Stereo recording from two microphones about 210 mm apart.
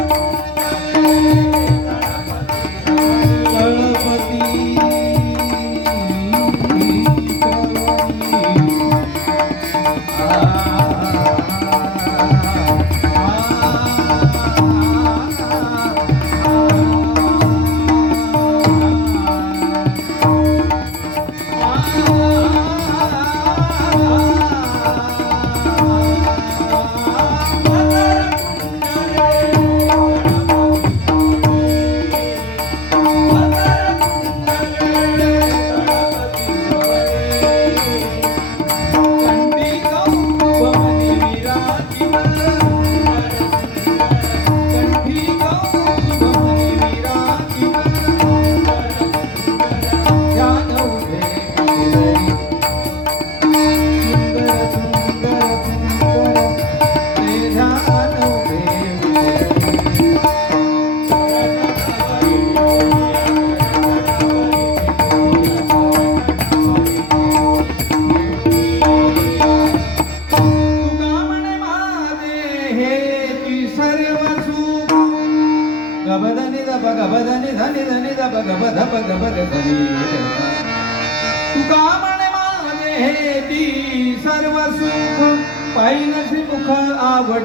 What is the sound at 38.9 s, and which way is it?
Music, 40° left (ahead or behind).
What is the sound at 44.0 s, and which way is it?
Music, 40° left (ahead or behind).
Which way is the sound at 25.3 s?
45° left (ahead or behind).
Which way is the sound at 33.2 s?
40° left (ahead or behind).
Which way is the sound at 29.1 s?
40° left (ahead or behind).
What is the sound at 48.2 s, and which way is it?
Music, 40° left (ahead or behind).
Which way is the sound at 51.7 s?
45° left (ahead or behind).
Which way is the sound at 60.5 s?
25° left (ahead or behind).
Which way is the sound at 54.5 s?
40° left (ahead or behind).